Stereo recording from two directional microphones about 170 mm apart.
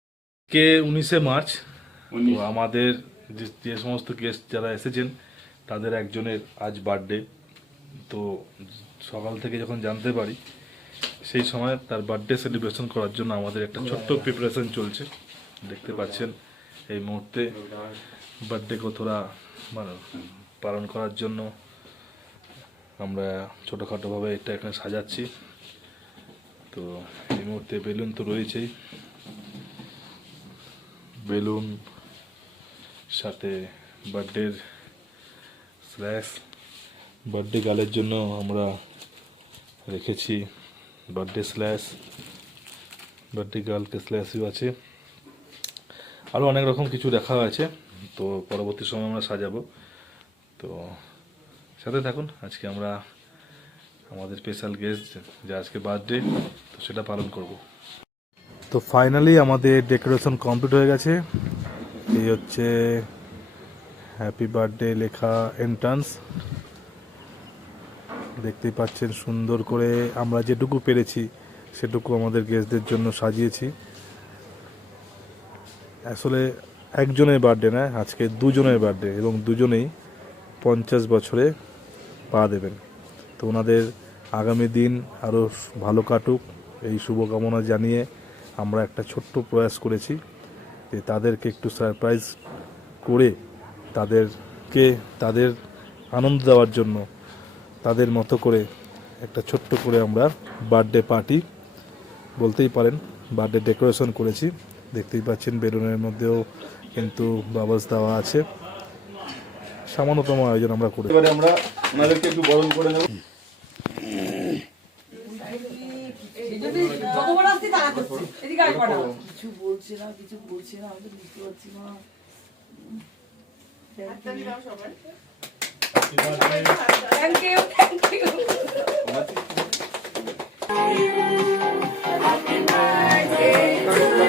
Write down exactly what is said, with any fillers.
কে উনিশে মার্চ তো আমাদের যে যে সমস্ত গেস্ট যারা এসেছেন তাদের একজনের আজ বার্থডে। তো সকাল থেকে যখন জানতে পারি সেই সময় তার বার্থডে সেলিব্রেশন করার জন্য আমাদের একটা ছোট্ট প্রিপারেশন চলছে। দেখতে পাচ্ছেন এই মুহূর্তে বার্থডে কতটা মানে পালন করার জন্য আমরা ছোটোখাটোভাবে এটা এখানে সাজাচ্ছি। তো এই মুহূর্তে বেলুন তো রয়েছেই, বেলুন সাথে বার্থডের স্ল্যাশ, বার্থডে গালের জন্য আমরা রেখেছি বার্থডে স্ল্যাশ, বার্থডে গার্লকে স্ল্যাশও আছে, আরও অনেক রকম কিছু দেখা আছে। তো পরবর্তী সময় আমরা সাজাবো। তো সাথে থাকুন। আজকে আমরা আমাদের স্পেশাল গেস্ট যে আজকে বার্থডে তো সেটা পালন করব। তো ফাইনালি আমাদের ডেকোরেশন কমপ্লিট হয়ে গেছে। এই হচ্ছে হ্যাপি বার্থডে লেখা এন্ট্রান্স, দেখতেই পাচ্ছেন সুন্দর করে আমরা যেটুকু পেরেছি সেটুকু আমাদের গেস্টদের জন্য সাজিয়েছি। আসলে একজনের বার্থডে না, আজকে দুজনের বার্থডে এবং দুজনেই পঞ্চাশ বছরে পা দেবেন। তো ওনাদের আগামী দিন আরও ভালো কাটুক এই শুভকামনা জানিয়ে আমরা একটা ছোট্ট প্রয়াস করেছি যে তাদেরকে একটু সারপ্রাইজ করে তাদেরকে তাদের আনন্দ দেওয়ার জন্য তাদের মতো করে একটা ছোট্ট করে আমরা বার্থডে পার্টি বলতেই পারেন বার্থডে ডেকোরেশন করেছি। দেখতেই পাচ্ছেন বেলুনের মধ্যেও কিন্তু বাবলস দেওয়া আছে। সামান্যতম আয়োজন আমরা করেছি। এবারে আমরা ওনাদেরকে একটু গরম করে নেব। কিছু বলছে না কিছু বলছে না আমি তো বুঝতে পারছি না। Thank you thank you.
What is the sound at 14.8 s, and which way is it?
Speech, 10° left (ahead or behind).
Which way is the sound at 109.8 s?
20° left (ahead or behind).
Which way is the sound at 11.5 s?
5° right (ahead or behind).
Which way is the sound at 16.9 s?
10° right (ahead or behind).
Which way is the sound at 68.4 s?
15° left (ahead or behind).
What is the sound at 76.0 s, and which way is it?
A man's voice, 10° left (ahead or behind).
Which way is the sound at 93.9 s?
10° left (ahead or behind).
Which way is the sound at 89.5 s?
10° left (ahead or behind).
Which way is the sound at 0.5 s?
5° right (ahead or behind).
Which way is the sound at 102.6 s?
25° left (ahead or behind).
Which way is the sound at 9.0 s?
10° right (ahead or behind).